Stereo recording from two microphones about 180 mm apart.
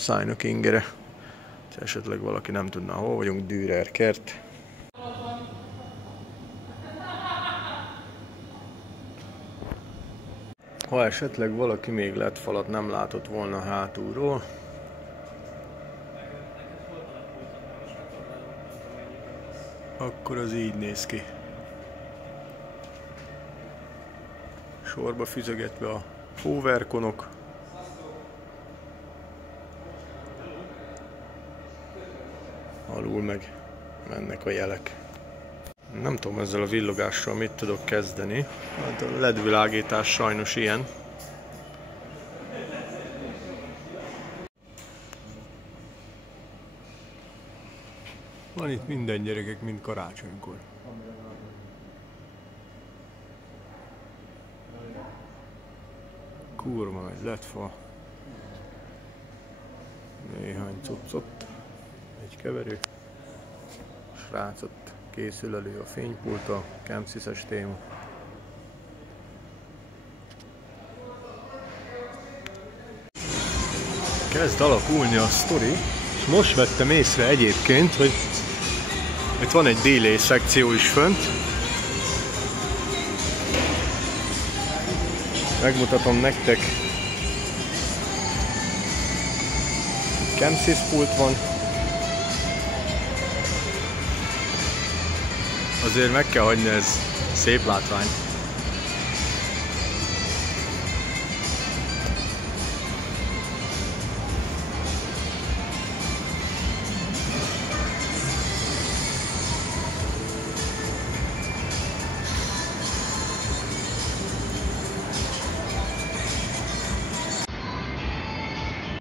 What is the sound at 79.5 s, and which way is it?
Speech, centre (ahead or behind).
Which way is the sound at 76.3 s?
30° right (ahead or behind).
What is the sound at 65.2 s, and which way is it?
Speech, 10° right (ahead or behind).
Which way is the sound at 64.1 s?
10° right (ahead or behind).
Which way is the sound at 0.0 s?
25° right (ahead or behind).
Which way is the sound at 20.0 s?
5° left (ahead or behind).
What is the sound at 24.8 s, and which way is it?
Speech, 10° right (ahead or behind).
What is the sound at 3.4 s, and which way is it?
Speech, 20° left (ahead or behind).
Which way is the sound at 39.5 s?
5° right (ahead or behind).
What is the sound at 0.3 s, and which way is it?
Speech, 5° right (ahead or behind).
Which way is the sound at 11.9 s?
10° right (ahead or behind).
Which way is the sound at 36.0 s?
5° right (ahead or behind).